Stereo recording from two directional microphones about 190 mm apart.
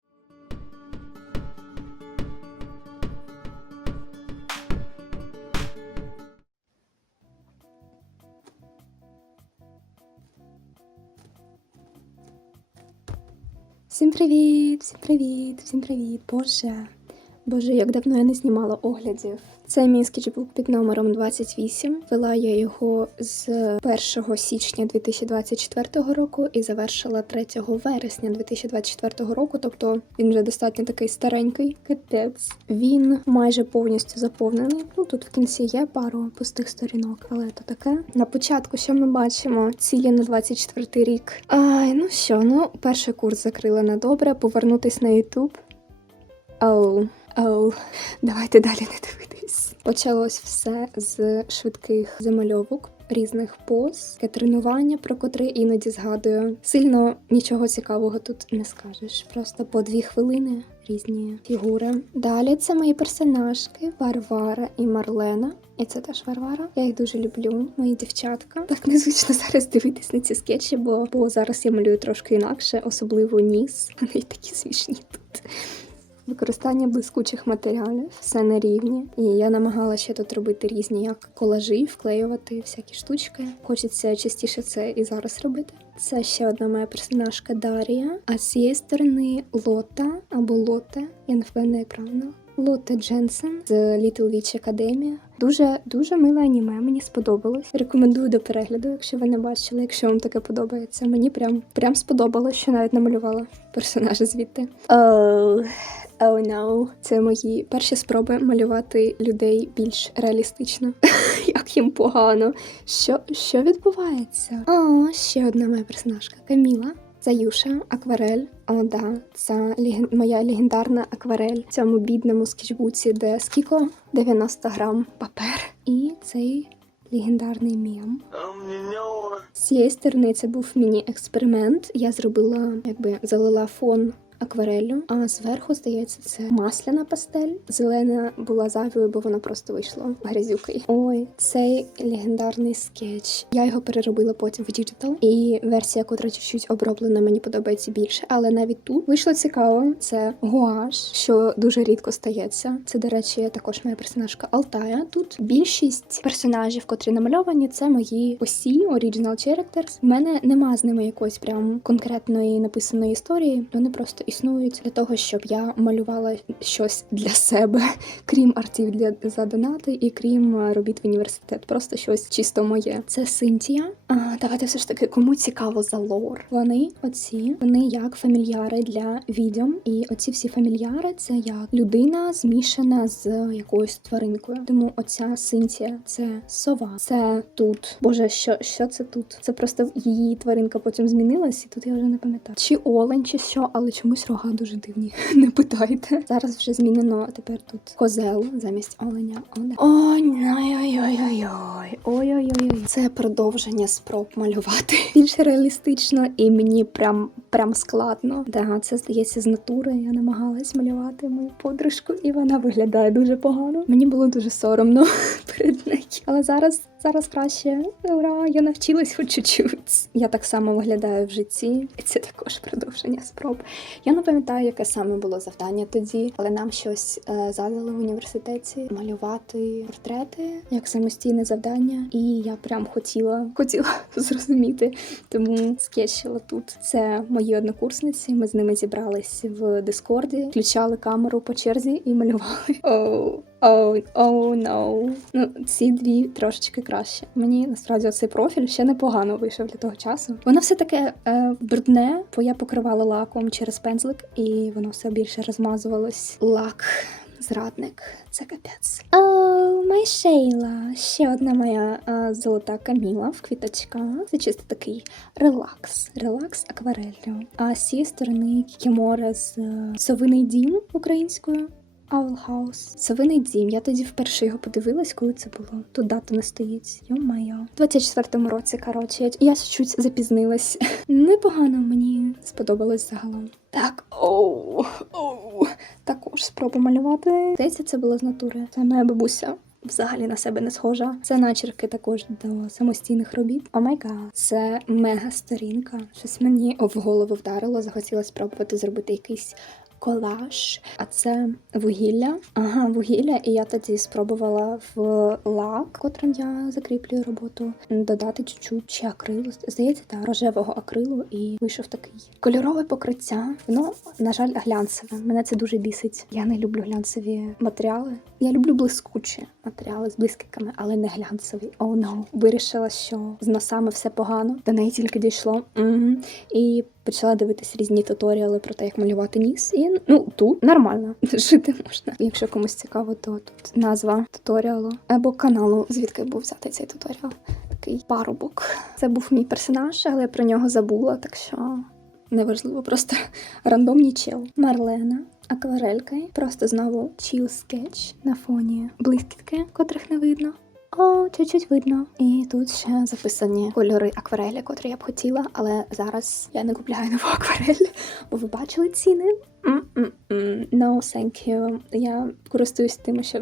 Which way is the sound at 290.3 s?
30° right (ahead or behind).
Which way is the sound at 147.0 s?
55° right (ahead or behind).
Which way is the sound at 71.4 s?
35° right (ahead or behind).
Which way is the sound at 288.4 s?
30° right (ahead or behind).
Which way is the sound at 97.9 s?
50° right (ahead or behind).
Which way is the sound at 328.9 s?
50° right (ahead or behind).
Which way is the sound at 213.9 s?
35° right (ahead or behind).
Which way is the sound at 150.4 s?
45° right (ahead or behind).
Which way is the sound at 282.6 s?
45° right (ahead or behind).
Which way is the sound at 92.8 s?
30° right (ahead or behind).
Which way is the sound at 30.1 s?
30° right (ahead or behind).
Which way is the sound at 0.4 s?
Centre (ahead or behind).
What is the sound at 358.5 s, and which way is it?
Speech, 15° right (ahead or behind).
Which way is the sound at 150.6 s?
25° right (ahead or behind).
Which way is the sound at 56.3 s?
50° right (ahead or behind).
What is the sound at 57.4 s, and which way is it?
Speech, 30° right (ahead or behind).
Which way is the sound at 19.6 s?
20° right (ahead or behind).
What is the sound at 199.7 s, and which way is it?
Speech, 25° right (ahead or behind).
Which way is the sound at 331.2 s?
50° right (ahead or behind).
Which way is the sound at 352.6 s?
25° right (ahead or behind).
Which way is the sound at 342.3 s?
45° right (ahead or behind).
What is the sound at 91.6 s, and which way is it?
Speech, 50° right (ahead or behind).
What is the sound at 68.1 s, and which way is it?
Speech, 35° right (ahead or behind).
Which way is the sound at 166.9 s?
25° right (ahead or behind).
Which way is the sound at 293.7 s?
15° right (ahead or behind).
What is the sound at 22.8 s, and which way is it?
A woman's voice, 45° right (ahead or behind).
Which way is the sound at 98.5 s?
30° right (ahead or behind).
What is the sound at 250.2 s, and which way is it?
Speech, 50° right (ahead or behind).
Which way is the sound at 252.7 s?
45° right (ahead or behind).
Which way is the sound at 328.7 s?
25° right (ahead or behind).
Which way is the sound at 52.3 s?
35° right (ahead or behind).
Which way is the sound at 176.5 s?
30° right (ahead or behind).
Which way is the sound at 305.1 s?
15° right (ahead or behind).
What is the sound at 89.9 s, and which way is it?
Speech, 35° right (ahead or behind).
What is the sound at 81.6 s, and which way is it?
Speech, 30° right (ahead or behind).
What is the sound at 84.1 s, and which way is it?
Speech, 50° right (ahead or behind).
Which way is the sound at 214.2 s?
25° right (ahead or behind).